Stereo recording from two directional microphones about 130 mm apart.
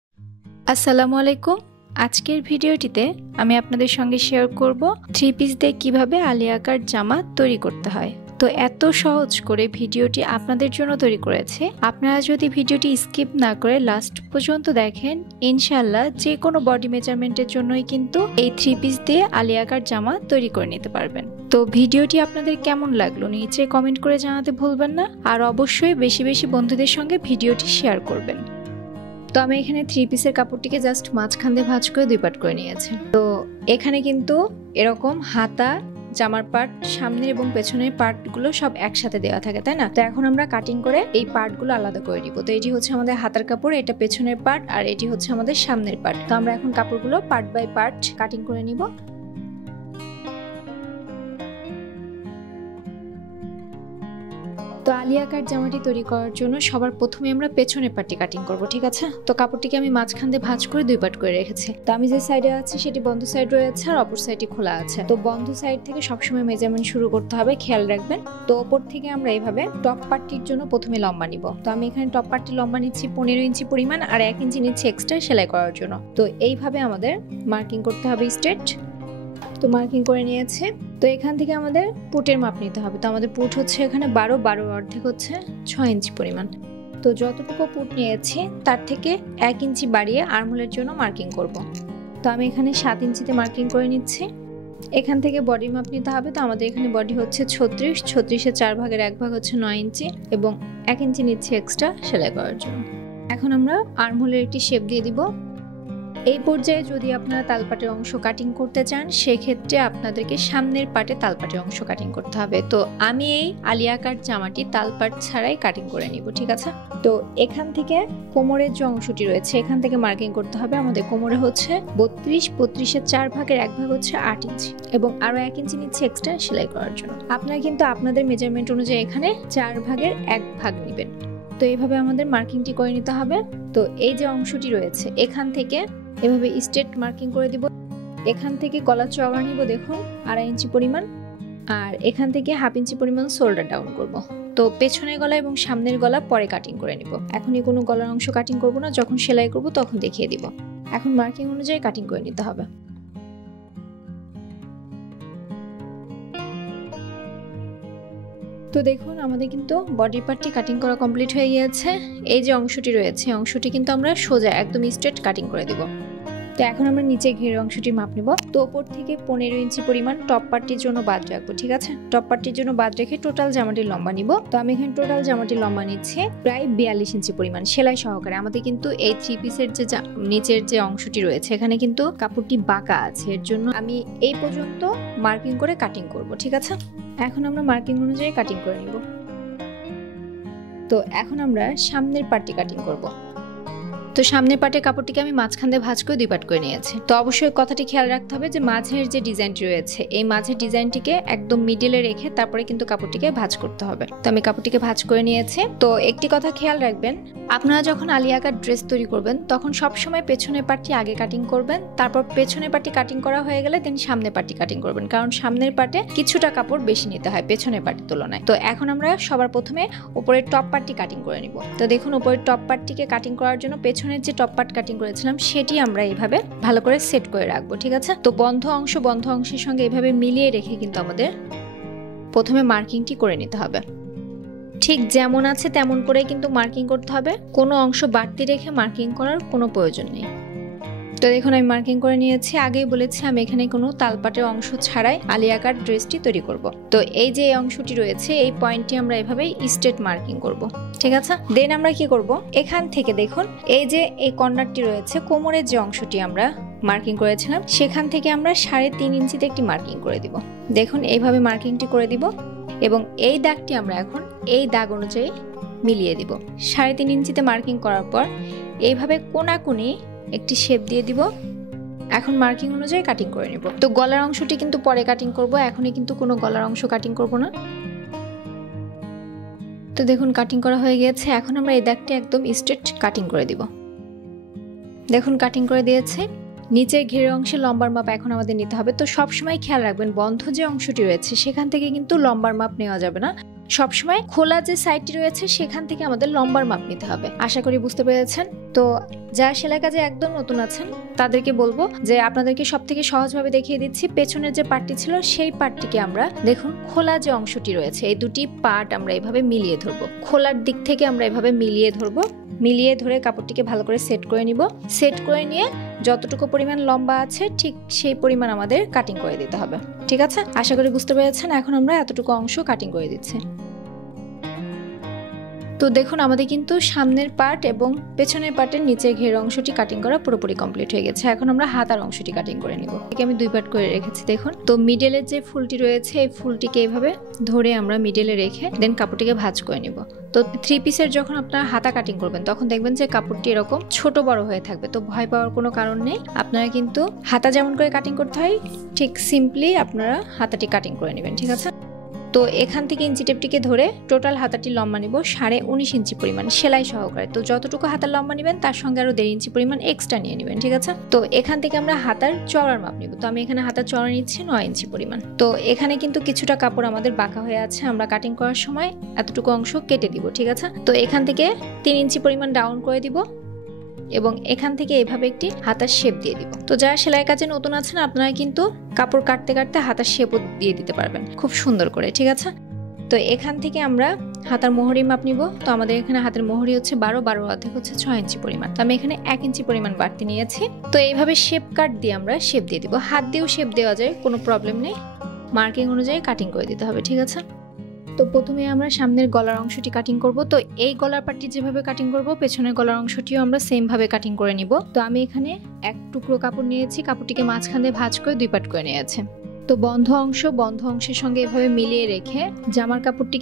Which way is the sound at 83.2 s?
10° right (ahead or behind).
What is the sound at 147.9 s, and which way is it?
A woman's voice, 10° right (ahead or behind).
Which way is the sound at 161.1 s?
10° right (ahead or behind).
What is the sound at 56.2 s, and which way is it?
Speech, 15° right (ahead or behind).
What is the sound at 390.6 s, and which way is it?
Speech, 10° right (ahead or behind).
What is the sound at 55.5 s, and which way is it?
Speech, 40° right (ahead or behind).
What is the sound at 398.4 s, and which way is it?
Speech, 10° right (ahead or behind).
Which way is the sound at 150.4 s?
30° right (ahead or behind).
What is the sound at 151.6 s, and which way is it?
A woman's voice, 10° right (ahead or behind).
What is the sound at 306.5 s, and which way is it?
A woman's voice, 10° right (ahead or behind).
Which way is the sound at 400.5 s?
10° right (ahead or behind).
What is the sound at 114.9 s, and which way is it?
Speech, 15° right (ahead or behind).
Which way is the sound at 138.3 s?
15° right (ahead or behind).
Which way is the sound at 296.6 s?
45° right (ahead or behind).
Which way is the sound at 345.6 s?
20° right (ahead or behind).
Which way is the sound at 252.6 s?
15° right (ahead or behind).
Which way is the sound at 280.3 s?
10° right (ahead or behind).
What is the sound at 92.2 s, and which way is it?
A woman's voice, 15° right (ahead or behind).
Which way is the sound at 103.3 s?
15° right (ahead or behind).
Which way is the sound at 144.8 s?
10° right (ahead or behind).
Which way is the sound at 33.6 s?
10° right (ahead or behind).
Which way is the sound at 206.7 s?
15° right (ahead or behind).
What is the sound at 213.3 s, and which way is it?
A woman's voice, 15° right (ahead or behind).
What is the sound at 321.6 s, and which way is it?
A woman's voice, 20° right (ahead or behind).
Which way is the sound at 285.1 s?
15° right (ahead or behind).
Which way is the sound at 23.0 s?
15° right (ahead or behind).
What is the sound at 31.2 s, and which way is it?
Speech, 35° right (ahead or behind).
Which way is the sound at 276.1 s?
40° right (ahead or behind).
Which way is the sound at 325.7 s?
10° right (ahead or behind).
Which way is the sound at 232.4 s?
15° right (ahead or behind).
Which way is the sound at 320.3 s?
10° right (ahead or behind).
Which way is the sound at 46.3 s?
25° right (ahead or behind).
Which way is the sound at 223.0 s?
10° right (ahead or behind).